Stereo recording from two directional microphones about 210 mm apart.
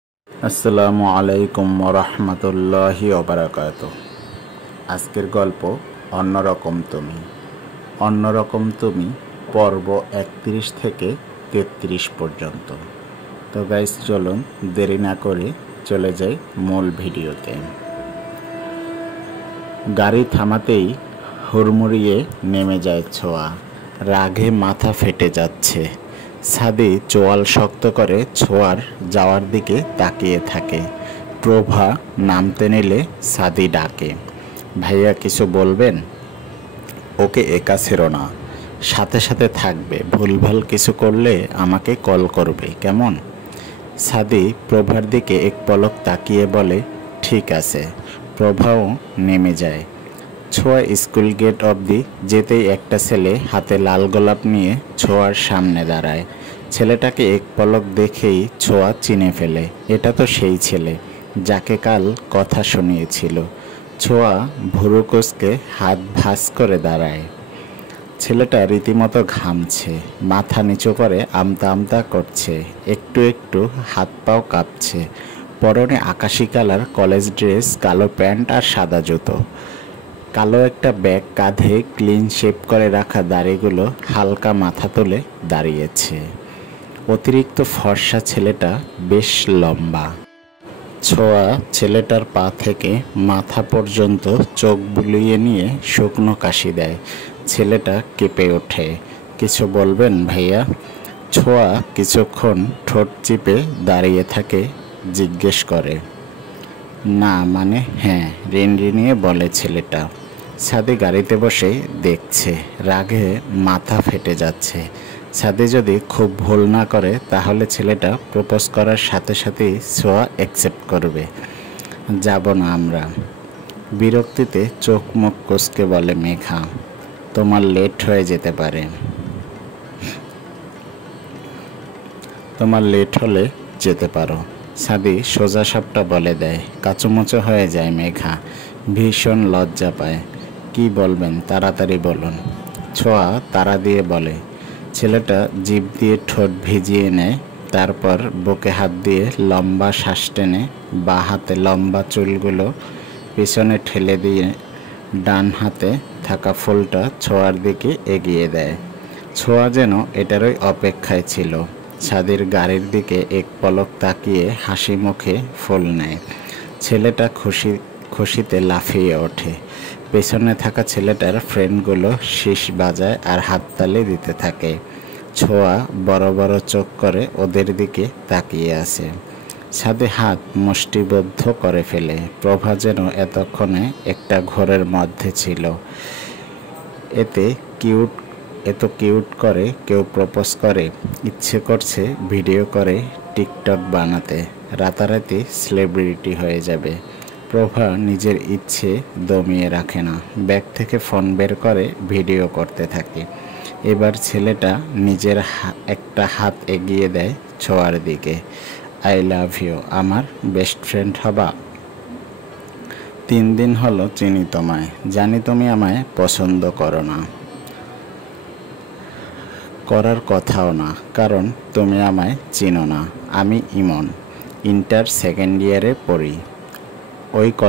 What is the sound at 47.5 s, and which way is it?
Speech, 40° right (ahead or behind).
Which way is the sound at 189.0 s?
50° right (ahead or behind).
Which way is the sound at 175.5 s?
50° right (ahead or behind).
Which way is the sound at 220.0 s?
45° right (ahead or behind).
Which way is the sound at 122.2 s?
45° right (ahead or behind).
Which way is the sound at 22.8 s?
20° right (ahead or behind).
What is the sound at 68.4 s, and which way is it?
A man's voice, 45° right (ahead or behind).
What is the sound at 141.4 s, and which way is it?
Speech, 45° right (ahead or behind).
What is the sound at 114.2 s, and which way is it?
Speech, 50° right (ahead or behind).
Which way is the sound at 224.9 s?
45° right (ahead or behind).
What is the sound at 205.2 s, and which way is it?
Speech, 45° right (ahead or behind).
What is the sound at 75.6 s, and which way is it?
Speech, 50° right (ahead or behind).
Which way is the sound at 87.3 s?
45° right (ahead or behind).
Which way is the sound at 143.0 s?
45° right (ahead or behind).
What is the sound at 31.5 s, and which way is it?
Speech, 45° right (ahead or behind).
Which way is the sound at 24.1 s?
35° right (ahead or behind).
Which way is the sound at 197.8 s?
45° right (ahead or behind).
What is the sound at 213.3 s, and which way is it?
Speech, 50° right (ahead or behind).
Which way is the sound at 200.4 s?
45° right (ahead or behind).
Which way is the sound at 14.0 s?
25° right (ahead or behind).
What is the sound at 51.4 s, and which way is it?
Speech, 45° right (ahead or behind).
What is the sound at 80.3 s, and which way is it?
A man's voice, 40° right (ahead or behind).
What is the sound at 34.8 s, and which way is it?
Speech, 45° right (ahead or behind).